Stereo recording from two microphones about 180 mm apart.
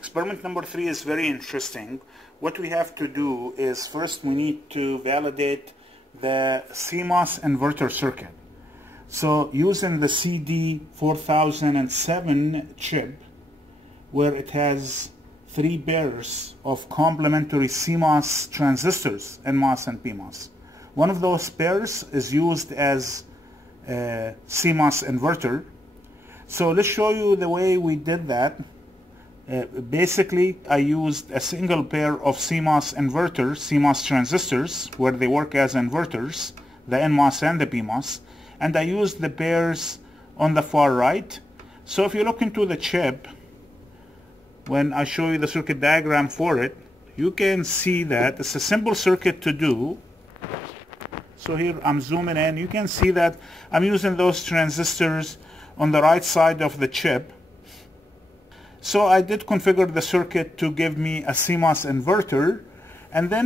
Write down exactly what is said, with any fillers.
Experiment number three is very interesting. What we have to do is first we need to validate the C MOS inverter circuit. So using the C D four thousand seven chip, where it has three pairs of complementary C MOS transistors, N MOS and P MOS. One of those pairs is used as a C MOS inverter. So let's show you the way we did that. Uh, basically, I used a single pair of C MOS inverters, C MOS transistors, where they work as inverters, the N MOS and the P MOS, and I used the pairs on the far right. So if you look into the chip, when I show you the circuit diagram for it, you can see that it's a simple circuit to do. So here I'm zooming in, you can see that I'm using those transistors on the right side of the chip. So I did configure the circuit to give me a C MOS inverter, and then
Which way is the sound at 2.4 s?
15° right (ahead or behind).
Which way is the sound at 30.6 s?
Centre (ahead or behind).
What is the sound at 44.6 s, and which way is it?
Speech, centre (ahead or behind).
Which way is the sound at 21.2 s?
15° right (ahead or behind).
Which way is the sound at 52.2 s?
65° right (ahead or behind).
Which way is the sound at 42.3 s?
5° right (ahead or behind).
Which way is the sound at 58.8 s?
Centre (ahead or behind).